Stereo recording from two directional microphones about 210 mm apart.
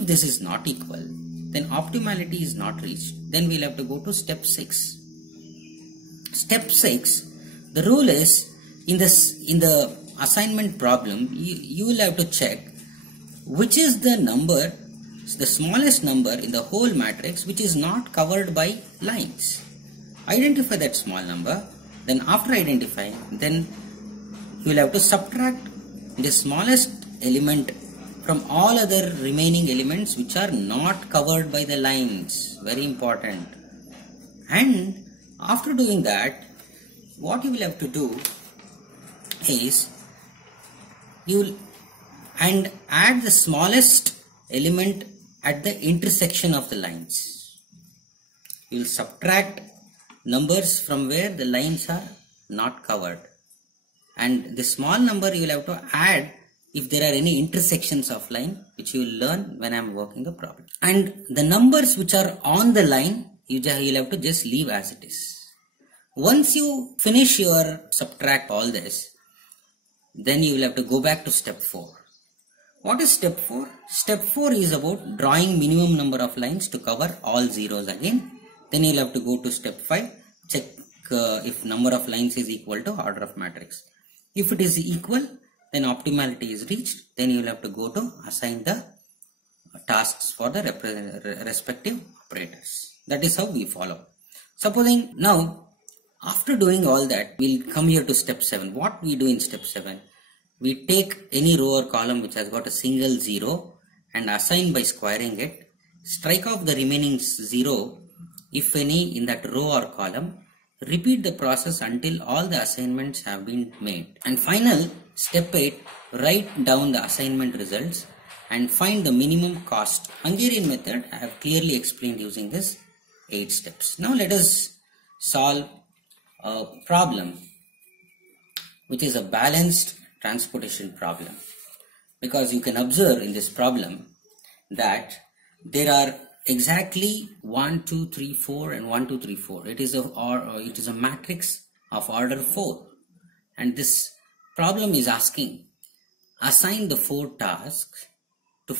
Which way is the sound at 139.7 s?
45° right (ahead or behind).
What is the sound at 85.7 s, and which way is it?
Speech, 50° right (ahead or behind).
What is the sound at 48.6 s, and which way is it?
Speech, 50° right (ahead or behind).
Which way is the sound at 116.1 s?
45° right (ahead or behind).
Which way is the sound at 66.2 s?
45° right (ahead or behind).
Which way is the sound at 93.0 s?
45° right (ahead or behind).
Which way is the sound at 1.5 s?
45° right (ahead or behind).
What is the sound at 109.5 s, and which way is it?
Speech, 45° right (ahead or behind).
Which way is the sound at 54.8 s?
50° right (ahead or behind).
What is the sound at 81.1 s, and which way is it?
A woman's voice, 45° right (ahead or behind).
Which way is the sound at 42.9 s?
45° right (ahead or behind).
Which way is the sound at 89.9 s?
45° right (ahead or behind).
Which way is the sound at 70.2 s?
45° right (ahead or behind).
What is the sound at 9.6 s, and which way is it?
A man's voice, 45° right (ahead or behind).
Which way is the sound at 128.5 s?
40° right (ahead or behind).